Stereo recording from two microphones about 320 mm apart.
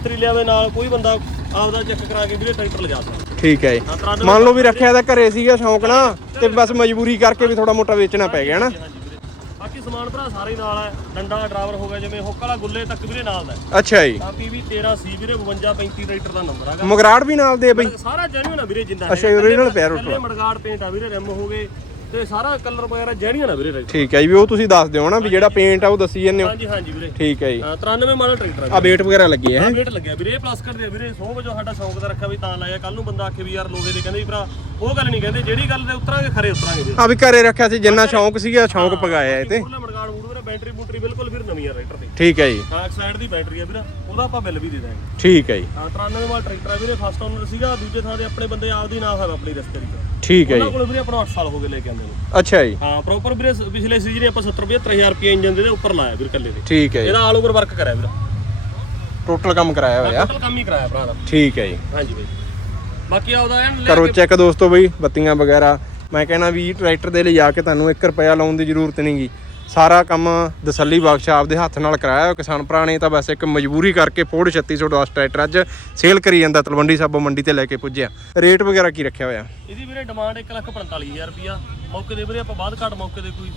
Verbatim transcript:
ਤਰੀਲਿਆਂ ਦੇ ਨਾਲ ਕੋਈ ਬੰਦਾ ਆਪਦਾ ਚੈੱਕ ਕਰਾ ਕੇ ਵੀਰੇ ਟਰੈਕਟਰ ਲਿਜਾ ਸਕਦਾ। ਠੀਕ ਹੈ ਜੀ। ਮੰਨ ਲਓ ਵੀ ਰੱਖਿਆ ਤਾਂ ਘਰੇ ਸੀਗਾ ਸ਼ੌਂਕ ਨਾਲ ਤੇ ਬਸ ਮਜਬੂਰੀ ਕਰਕੇ ਵੀ ਥੋੜਾ ਮੋਟਾ ਵੇਚਣਾ ਪੈ ਗਿਆ ਨਾ। ਬਾਕੀ ਸਮਾਨ ਭਰਾ ਸਾਰੇ ਨਾਲ ਹੈ। ਡੰਡਾ ਡਰਾਈਵਰ ਹੋ ਗਿਆ ਜਿਵੇਂ ਹੁੱਕ ਵਾਲਾ ਗੁੱਲੇ ਤੱਕ ਵੀਰੇ ਨਾਲ ਦਾ। ਅੱਛਾ ਜੀ। ਤਾਂ ਪੀਵੀ ਤੇਰਾਂ ਸੀ ਵੀਰੇ ਬਵੰਜਾ ਪੈਂਤੀ ਟਰੈਕਟਰ ਦਾ ਨੰਬਰ ਹੈਗਾ। ਮਗਰਾੜ ਵੀ ਨਾਲ ਦੇ ਬਈ ਸਾਰਾ ਜੈਨੂਇਨ ਆ ਵੀਰੇ ਜਿੰਦਾ। ਅੱਛਾ ਓਰੀਜਨਲ ਪਿਆ ਰੋਟਰ। ਮਗਰਾੜ ਪੇਂਟ ਆ ਵੀਰੇ ਰਿਮ ਹੋ ਗਏ ਤੇ ਸਾਰਾ ਕਲਰ ਵਗੈਰਾ ਜੈਨੂਇਨ ਆ ਵੀਰੇ। ਠੀਕ ਹੈ ਜੀ। ਉਹ ਤੁਸੀਂ ਦੱਸ ਦਿਓ ਨਾ ਵੀ ਜਿਹੜਾ ਪੇਂਟ ਆ ਉਹ ਦੱਸੀ ਜਾਂਦੇ ਹੋ। ਹਾਂਜੀ ਹਾਂਜੀ ਵੀਰੇ। ਠੀਕ ਹੈ ਜੀ। ਤਰਾਨਵੇਂ ਮਾਡਲ ਟਰੈਕਟਰ ਆ। ਵੇਟ ਵਗੈਰਾ ਲੱਗੇ ਹੈ। ਵੇਟ ਲੱਗਿਆ ਵੀਰੇ। ਇਹ ਪਲੱਸ ਕਰਦੇ ਆ ਵੀਰੇ ਸੌ ਵਜੋਂ ਸਾਡਾ ਸ਼ੌਂਕ ਦਾ ਰੱਖਿਆ ਵੀ ਤਾਂ ਲਾਇਆ। ਕੱਲ ਨੂੰ ਬੰਦਾ ਆਖੇ ਵੀ ਯਾਰ ਲੋਹੇ ਦੇ ਕਹਿੰਦੇ ਵੀ ਭਰਾ ਉਹ ਗੱਲ ਨਹੀਂ ਕਹਿੰਦੇ ਜਿਹੜੀ ਗੱਲ ਤੇ ਉਤਰਾਂਗੇ ਖਰੇ ਉਤਰਾਂਗੇ। ਆ ਵੀ ਘਰੇ ਰੱਖਿਆ ਸੀ ਜਿੰਨਾ ਸ਼ੌਂਕ ਸੀਗਾ ਸ਼ੌਂਕ ਪਗਾਇਆ ਇਹ ਤੇ। ਬੈਟਰੀ ਬੂਟਰੀ ਬਿਲਕੁਲ ਵੀਰ ਨਵੀਂ ਆ ਟਰੈਕਟਰ ਦੀ। ਠੀਕ ਹੈ ਜੀ। ਹਾਂ ਇੱਕ ਸਾਈਡ ਦੀ ਬੈਟਰੀ ਆ ਵੀਰ ਉਹਦਾ ਆਪਾਂ ਬਿੱਲ ਵੀ ਦੇ ਦਾਂਗੇ। ਠੀਕ ਹੈ ਜੀ। ਹਾਂ ਤਰਾਨਵੇਂ ਮਾਡਲ ਟਰੈਕਟਰ ਆ ਵੀਰੇ। ਫਸਟ ਓਨਰ ਸੀਗਾ। ਦੂਜੇ ਥਾਂ ਤੇ ਆਪਣੇ ਬੰਦੇ ਆਪਦੀ ਨਾ ਹੋਵੇ ਆਪਣੀ ਰਿਸ਼ਤੇਦਾਰੀ ਦਾ। ਠੀਕ ਹੈ ਜੀ। ਉਹਨਾਂ ਕੋਲ ਵੀਰੇ ਆਪਣਾ ਅੱਠ ਸਾਲ ਹੋ ਗਏ ਲੈ ਕੇ ਆਉਂਦੇ ਨੂੰ। ਅੱਛਾ ਜੀ। ਹਾਂ ਪ੍ਰੋਪਰ ਵੀਰੇ ਪਿਛਲੇ ਸੀਜ਼ਨ ਆਪਾਂ ਸੱਤਰ ਪਝੱਤਰ ਹਜ਼ਾਰ ਰੁਪਏ ਇੰਜਨ ਦੇ ਉੱਪਰ ਲਾਇਆ ਵੀਰ ਕੱਲੇ ਦੇ। ਠੀਕ ਹੈ ਜੀ। ਇਹਦਾ ਆਲ ਓਵਰ ਵਰਕ ਕਰਿਆ ਵੀਰ। ਟੋਟਲ ਕੰਮ ਕਰਾਇਆ ਹੋਇਆ। ਟੋਟਲ ਕੰਮ ਹੀ ਕਰਾਇਆ ਭਰਾ ਦਾ। ਠੀਕ ਹੈ ਜੀ। ਹਾਂਜੀ ਬਾਈ ਬਾਕੀ ਆਉਦਾ ਕਰੋ ਚੈੱਕ ਦੋਸਤੋ ਬਈ ਬੱਤੀਆਂ ਵਗੈਰਾ। ਮੈਂ ਕਹਿਣਾ ਵੀ ਟਰੈਕਟਰ ਦੇ ਲਈ ਜਾ ਕੇ ਤੁਹਾਨੂੰ ਇੱਕ ਰੁਪਇਆ ਲਾਉਣ ਦੀ ਜ਼ਰੂਰਤ ਨਹੀਂ ਗੀ। ਸਾਰਾ ਕੰਮ ਤਸੱਲੀ ਬਖਸ਼ ਆਪਦੇ ਹੱਥ ਨਾਲ ਕਰਾਇਆ ਹੋਇਆ ਕਿਸਾਨ ਭਰਾ ਨੇ। ਤਾਂ ਬਸ ਇੱਕ ਮਜਬੂਰੀ ਕਰਕੇ ਫੋਰਡ ਛੱਤੀ ਸੌ ਦਸ ਟਰੈਕਟਰ ਅੱਜ ਸੇਲ ਕਰੀ ਜਾਂਦਾ। ਤਲਵੰਡੀ ਸਾਬੋ ਮੰਡੀ ਤੇ ਲੈ ਕੇ ਪੁੱਜਿਆ। ਰੇਟ ਵਗੈਰਾ ਕੀ ਰੱਖਿਆ ਹੋਇਆ ਇਹਦੀ ਵੀਰੇ? ਡਿਮਾਂਡ ਇੱਕ ਲੱਖ ਪੰਤਾਲੀ ਹਜ਼ਾਰ ਰੁਪਇਆ। ਮੌਕੇ ਦੇ ਵੀਰੇ ਆਪਾਂ ਬਾਅਦ ਘੱਟ ਮੌਕੇ ਦੇ ਕੋਈ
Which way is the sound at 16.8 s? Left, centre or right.
Centre.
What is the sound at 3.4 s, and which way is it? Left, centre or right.
A man's voice, centre.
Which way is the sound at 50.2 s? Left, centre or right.
Centre.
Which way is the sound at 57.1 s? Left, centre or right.
Centre.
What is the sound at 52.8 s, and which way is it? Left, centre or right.
A man's voice, left.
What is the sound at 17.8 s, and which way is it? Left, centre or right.
Speech, left.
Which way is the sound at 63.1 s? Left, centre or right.
Right.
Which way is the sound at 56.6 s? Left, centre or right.
Centre.